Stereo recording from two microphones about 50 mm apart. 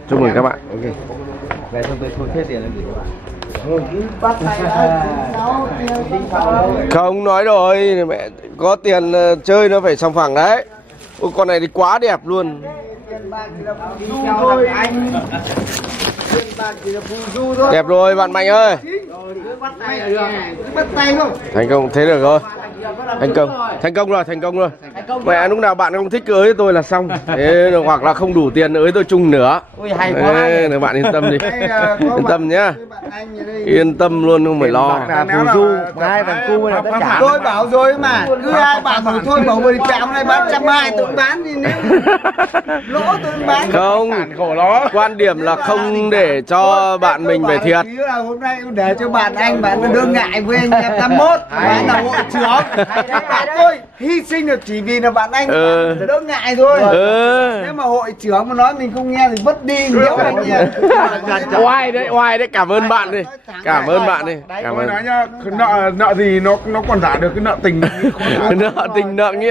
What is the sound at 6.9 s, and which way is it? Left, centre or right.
A man's voice, centre.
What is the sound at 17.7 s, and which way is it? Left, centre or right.
Speech, left.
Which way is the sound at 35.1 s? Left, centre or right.
Left.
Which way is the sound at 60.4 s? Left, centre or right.
Centre.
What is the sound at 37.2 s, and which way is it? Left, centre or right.
A man's voice, centre.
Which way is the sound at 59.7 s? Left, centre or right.
Left.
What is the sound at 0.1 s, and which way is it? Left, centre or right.
A man's voice, left.